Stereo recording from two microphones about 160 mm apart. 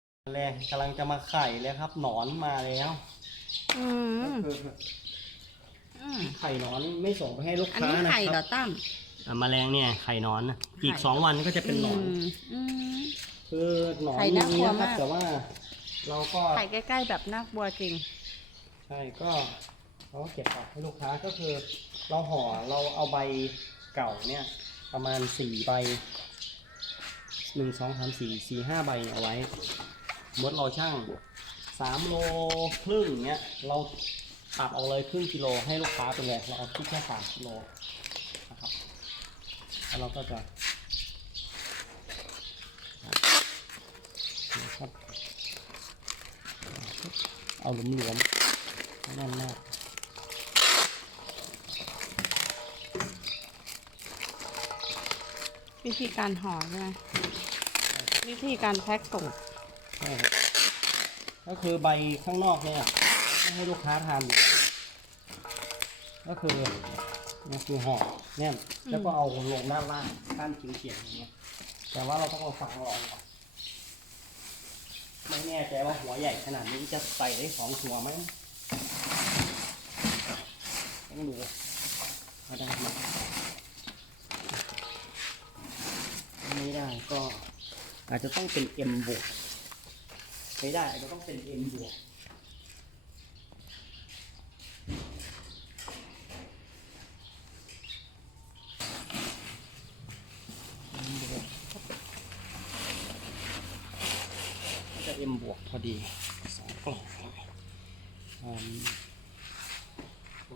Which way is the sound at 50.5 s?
5° left (ahead or behind).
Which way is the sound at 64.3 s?
15° right (ahead or behind).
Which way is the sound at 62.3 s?
35° right (ahead or behind).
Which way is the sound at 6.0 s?
Centre (ahead or behind).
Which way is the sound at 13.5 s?
45° right (ahead or behind).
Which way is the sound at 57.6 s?
10° left (ahead or behind).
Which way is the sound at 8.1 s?
10° left (ahead or behind).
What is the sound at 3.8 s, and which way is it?
Speech, 10° right (ahead or behind).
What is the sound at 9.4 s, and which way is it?
Speech, 50° right (ahead or behind).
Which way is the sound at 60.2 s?
20° right (ahead or behind).